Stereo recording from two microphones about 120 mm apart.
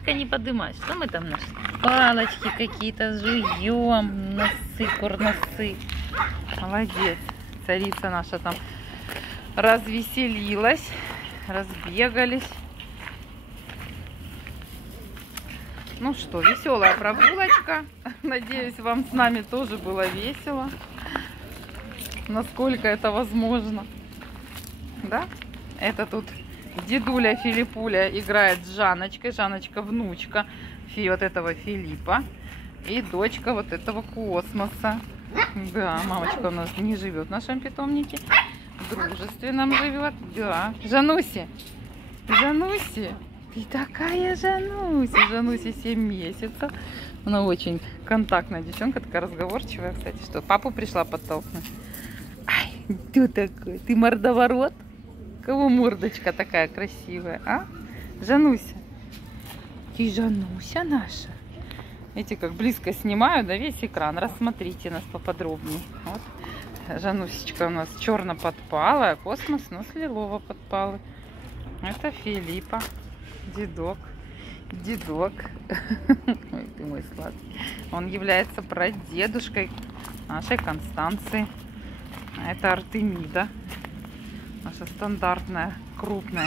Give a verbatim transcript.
Не поднимай, что мы там нашли? Палочки какие-то жуем, носы, курносы. Молодец, царица наша там развеселилась, разбегались. Ну что, веселая прогулочка. Надеюсь, вам с нами тоже было весело, насколько это возможно. Да? Это тут дедуля Филиппуля играет с Жанночкой. Жанночка внучка вот этого Филиппа. И дочка вот этого Космоса. Да, мамочка у нас не живет в нашем питомнике. В дружественном живет. Да. Жануси. Жануси. Ты такая Жануси. Жануси семь месяцев. Она очень контактная девчонка. Такая разговорчивая, кстати. Что, папу пришла подтолкнуть? Ай, ты такой? Ты мордоворот? Кого мордочка такая красивая, а? Жануся. Ты Жануся наша. Видите, как близко снимаю, да, весь экран. Рассмотрите нас поподробнее. Вот. Жанусечка у нас черно-подпалая, Космос, но с лилово подпалы. Это Филиппа. Дедок. Дедок. Ой, ты мой сладкий. Он является прадедушкой нашей Констанции. А это Артемида. Наша стандартная крупная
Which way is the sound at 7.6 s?
20° left (ahead or behind).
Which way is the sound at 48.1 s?
20° left (ahead or behind).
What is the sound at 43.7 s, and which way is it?
A woman's voice, 25° left (ahead or behind).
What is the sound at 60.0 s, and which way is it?
A woman's voice, 30° left (ahead or behind).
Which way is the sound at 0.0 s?
20° left (ahead or behind).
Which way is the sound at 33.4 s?
30° left (ahead or behind).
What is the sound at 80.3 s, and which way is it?
Speech, 25° left (ahead or behind).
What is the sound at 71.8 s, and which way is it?
Speech, 25° left (ahead or behind).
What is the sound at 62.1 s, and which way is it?
Speech, centre (ahead or behind).